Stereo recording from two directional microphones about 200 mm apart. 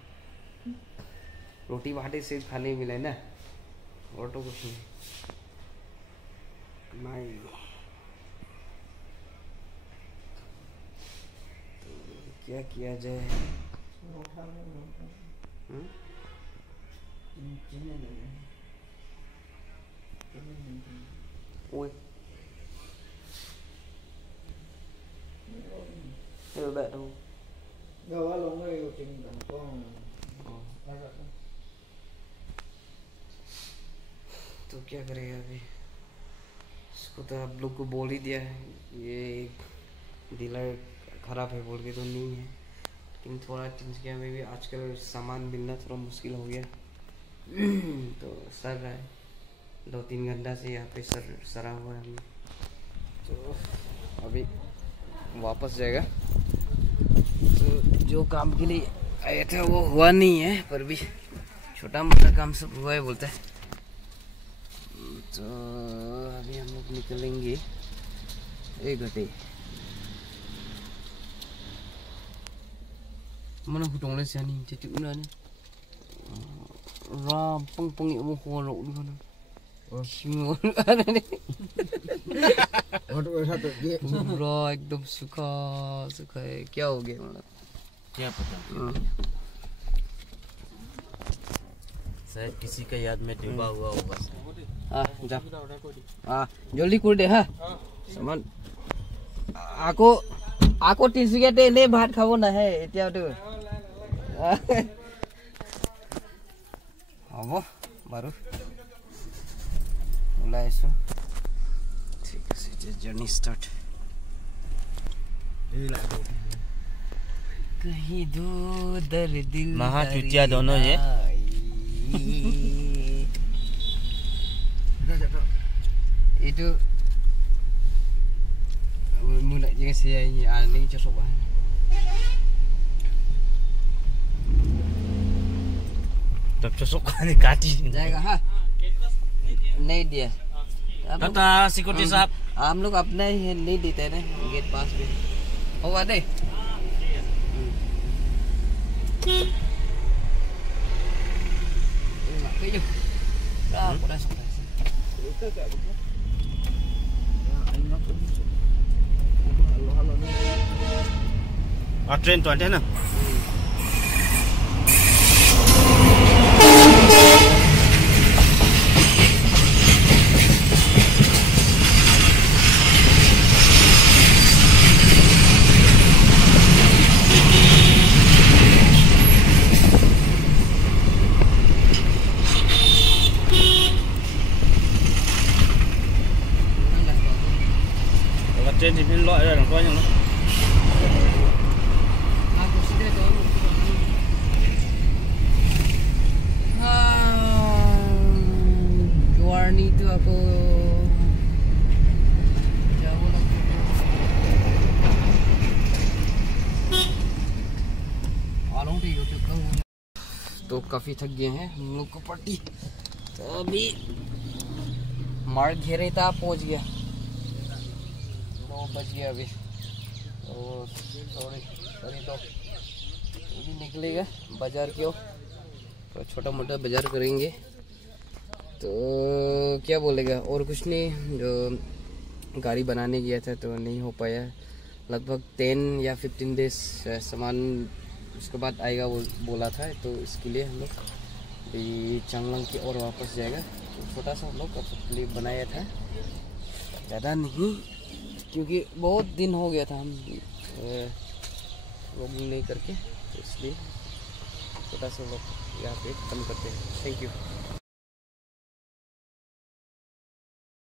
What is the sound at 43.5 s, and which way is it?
Speech, centre (ahead or behind).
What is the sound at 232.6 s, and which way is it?
Speech, centre (ahead or behind).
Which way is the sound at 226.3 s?
25° left (ahead or behind).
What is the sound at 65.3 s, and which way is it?
Speech, 5° left (ahead or behind).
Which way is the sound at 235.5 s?
10° left (ahead or behind).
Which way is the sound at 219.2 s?
30° left (ahead or behind).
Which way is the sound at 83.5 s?
5° right (ahead or behind).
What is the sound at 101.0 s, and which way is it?
A man's voice, centre (ahead or behind).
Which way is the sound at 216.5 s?
25° left (ahead or behind).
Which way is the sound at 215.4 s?
5° left (ahead or behind).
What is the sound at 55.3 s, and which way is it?
Speech, 10° left (ahead or behind).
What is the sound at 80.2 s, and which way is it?
Speech, 10° right (ahead or behind).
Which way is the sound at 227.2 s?
5° left (ahead or behind).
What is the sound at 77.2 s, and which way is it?
Speech, 15° right (ahead or behind).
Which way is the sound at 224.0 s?
20° left (ahead or behind).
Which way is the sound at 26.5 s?
Centre (ahead or behind).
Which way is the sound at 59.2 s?
15° left (ahead or behind).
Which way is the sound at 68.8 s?
10° right (ahead or behind).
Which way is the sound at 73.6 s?
10° right (ahead or behind).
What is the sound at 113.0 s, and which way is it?
A man's voice, centre (ahead or behind).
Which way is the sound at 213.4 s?
10° left (ahead or behind).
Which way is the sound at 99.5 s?
10° left (ahead or behind).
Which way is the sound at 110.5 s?
10° right (ahead or behind).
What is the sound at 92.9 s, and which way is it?
Speech, 55° left (ahead or behind).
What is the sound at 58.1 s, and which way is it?
Speech, centre (ahead or behind).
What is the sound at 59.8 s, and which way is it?
Speech, centre (ahead or behind).